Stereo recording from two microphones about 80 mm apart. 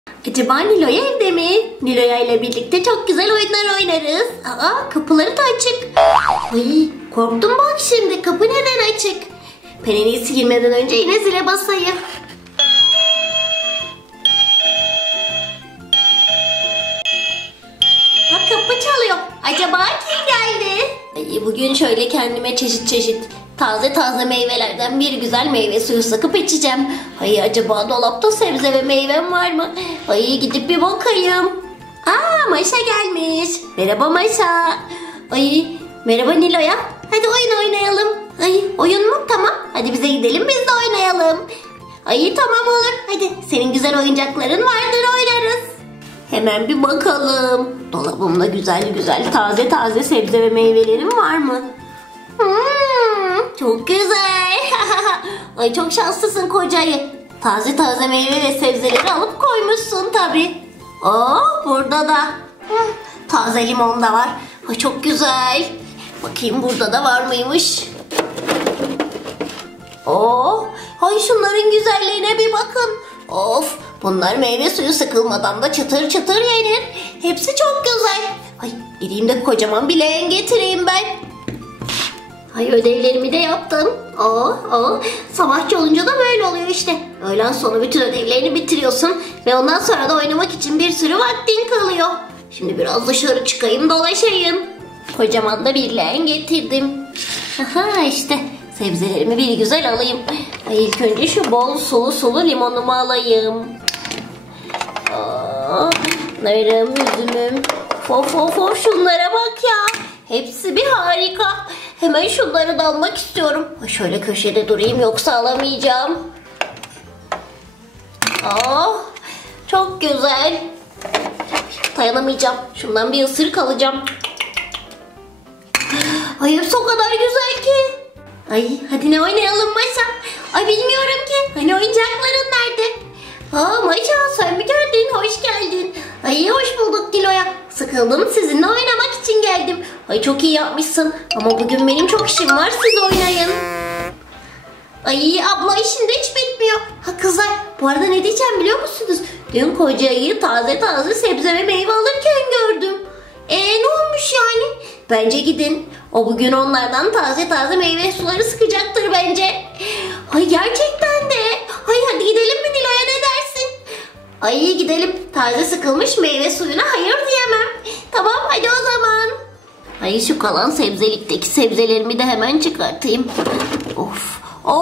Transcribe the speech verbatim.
Acaba Nilo'ya evde mi? Nilo'ya ile birlikte çok güzel oyunlar oynarız. Aa, kapıları da açık. Ay, korktum bak şimdi. Kapı neden açık? Ben en iyisi girmeden önce yine zile basayım. Ha, kapı çalıyor. Acaba kim geldi? Ay, bugün şöyle kendime çeşit çeşit taze taze meyvelerden bir güzel meyve suyu sıkıp içeceğim. Ay, acaba dolapta sebze ve meyvem var mı? Ay, gidip bir bakayım. Aa, Maşa gelmiş. Merhaba Maşa. Ay, merhaba Nilo'ya. Hadi oyun oynayalım. Ay, oyun mu? Tamam. Hadi bize gidelim, biz de oynayalım. Ay, tamam olur. Hadi, senin güzel oyuncakların vardır, oynarız. Hemen bir bakalım. Dolabımda güzel güzel taze taze sebze ve meyvelerim var mı? Hmm, çok güzel. Ay, çok şanslısın kocayı. Taze taze meyve ve sebzeleri alıp koymuşsun tabii. Aa, burada da hmm, taze limon da var. Ay, çok güzel. Bakayım burada da var mıymış? Oo, ay şunların güzelliğine bir bakın. Of, bunlar meyve suyu sıkılmadan da çıtır çıtır yenir. Hepsi çok güzel. Ay, gideyim de kocaman bir leğen getireyim ben. Ay, ödevlerimi de yaptım. Oo, oo. Sabahçı olunca da böyle oluyor işte. Öğlen sonu bütün ödevlerini bitiriyorsun ve ondan sonra da oynamak için bir sürü vaktin kalıyor. Şimdi biraz dışarı çıkayım, dolaşayım. Kocaman da bir leğen getirdim. Aha, işte sebzelerimi bir güzel alayım. Ay, ilk önce şu bol sulu sulu limonumu alayım. Aa, narım, üzümüm. Of of of, şunlara bak ya. Hepsi bir harika. Hemen şunları da almak istiyorum. Şöyle köşede durayım, yoksa alamayacağım. Aa, çok güzel. Dayanamayacağım. Şundan bir ısırık alacağım. Ay, hepsi o kadar güzel ki. Ay, hadi ne oynayalım Maşa? Ay, bilmiyorum ki. Hani oyuncakların nerede? Aa, Maşa, sen mi geldin? Hoş geldin. Ay, hoş bulduk Nilo'ya. Sıkıldım, sizinle oynamak için geldim. Ay, çok iyi yapmışsın. Ama bugün benim çok işim var, siz oynayın. Ay, abla işin de hiç bitmiyor. Ha kızlar, bu arada ne diyeceğim biliyor musunuz? Dün kocayı taze taze sebze ve meyve alırken gördüm. Eee ne olmuş yani? Bence gidin. O bugün onlardan taze taze meyve suları sıkacaktır bence. Ay, gerçekten de. Ay, hadi gidelim mi Nilo'ya, ne dersin? Ay, gidelim. Taze sıkılmış meyve suyuna hayır diyemem. Tamam, hadi o zaman. Ay, şu kalan sebzelikteki sebzelerimi de hemen çıkartayım. Of.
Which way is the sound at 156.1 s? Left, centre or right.
Centre.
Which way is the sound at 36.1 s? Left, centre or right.
Centre.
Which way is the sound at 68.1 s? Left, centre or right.
Centre.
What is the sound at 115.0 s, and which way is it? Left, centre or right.
A woman's voice, left.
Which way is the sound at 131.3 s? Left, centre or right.
Centre.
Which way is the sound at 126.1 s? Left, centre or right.
Centre.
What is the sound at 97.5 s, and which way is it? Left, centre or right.
A woman's voice, centre.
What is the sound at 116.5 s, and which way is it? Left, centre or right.
Ratchet, centre.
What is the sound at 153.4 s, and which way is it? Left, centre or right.
Child singing, centre.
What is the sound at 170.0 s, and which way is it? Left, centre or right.
Speech, centre.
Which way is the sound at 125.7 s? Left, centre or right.
Centre.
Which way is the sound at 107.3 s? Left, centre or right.
Centre.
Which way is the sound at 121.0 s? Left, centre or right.
Centre.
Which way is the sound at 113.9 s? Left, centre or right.
Left.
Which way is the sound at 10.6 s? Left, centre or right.
Centre.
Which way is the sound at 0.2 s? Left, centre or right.
Centre.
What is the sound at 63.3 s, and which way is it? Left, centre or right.
Speech, centre.